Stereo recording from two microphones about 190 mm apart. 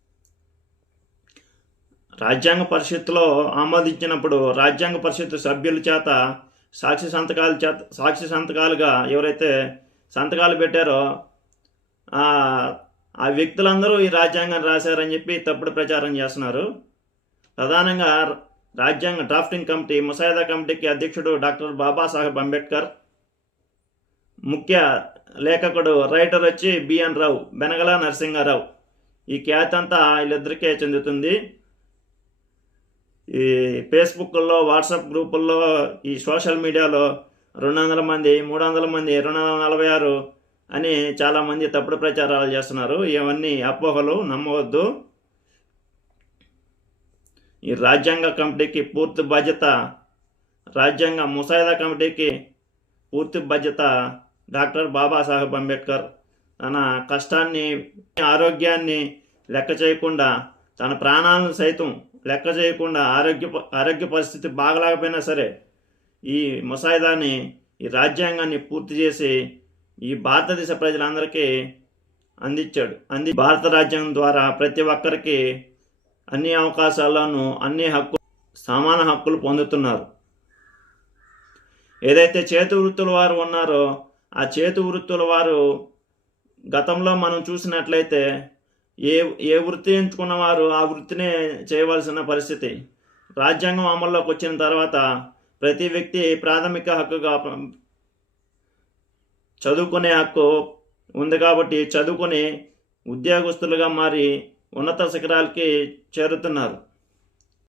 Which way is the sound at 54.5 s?
5° left (ahead or behind).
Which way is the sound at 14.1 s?
5° left (ahead or behind).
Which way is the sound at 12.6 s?
5° left (ahead or behind).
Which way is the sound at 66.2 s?
5° left (ahead or behind).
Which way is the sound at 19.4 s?
5° left (ahead or behind).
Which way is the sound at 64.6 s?
5° left (ahead or behind).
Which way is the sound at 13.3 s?
5° left (ahead or behind).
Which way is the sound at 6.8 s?
5° left (ahead or behind).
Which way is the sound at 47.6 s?
5° left (ahead or behind).